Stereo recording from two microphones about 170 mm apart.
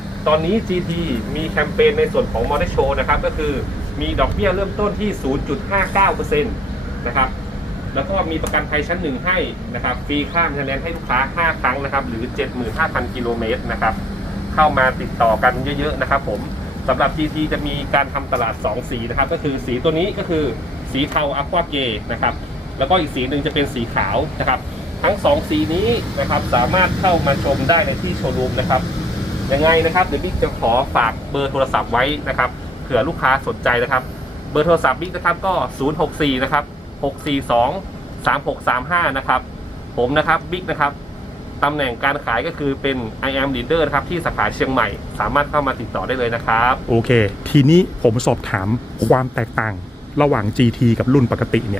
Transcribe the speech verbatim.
ตอนนี้ จี ที มีแคมเปญในส่วนของมอเตอร์โชว์นะครับก็คือมีดอกเบี้ยเริ่มต้นที่ ศูนย์จุดห้าเก้าเปอร์เซ็นต์ นะครับแล้วก็มีประกันภัยชั้นหนึ่งให้นะครับฟรีค่าแมนเทนแนนซ์ให้ลูกค้าห้าครั้งนะครับหรือ เจ็ดหมื่นห้าพัน กิโลเมตรนะครับเข้ามาติดต่อกันเยอะๆนะครับผมสำหรับ จี ที จะมีการทำตลาดสองสีนะครับก็คือสีตัวนี้ก็คือสีเทาอะควาเกนะครับแล้วก็อีกสีหนึ่งจะเป็นสีขาวนะครับทั้งสองสีนี้นะครับสามารถเข้ามาชมได้ในที่โชว์รูมนะครับยังไงนะครับเดี๋ยวบิ๊กจะขอฝากเบอร์โทรศัพท์ไว้นะครับเผื่อลูกค้าสนใจนะครับเบอร์โทรศัพท์บิ๊กนะครับก็ศูนย์ หก สี่ นะครับหก สี่ สอง สาม หก สาม ห้านะครับผมนะครับบิ๊กนะครับตำแหน่งการขายก็คือเป็น ไอ แอม Leader นะครับที่สาขาเชียงใหม่สามารถเข้ามาติดต่อได้เลยนะครับโอเคทีนี้ผมสอบถามความแตกต่างระหว่าง จี ที กับรุ่นปกติเนี่ย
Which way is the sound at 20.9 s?
40° right (ahead or behind).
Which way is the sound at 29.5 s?
20° right (ahead or behind).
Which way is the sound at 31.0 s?
Centre (ahead or behind).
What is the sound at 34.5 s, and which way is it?
Speech, 10° left (ahead or behind).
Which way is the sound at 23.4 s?
40° right (ahead or behind).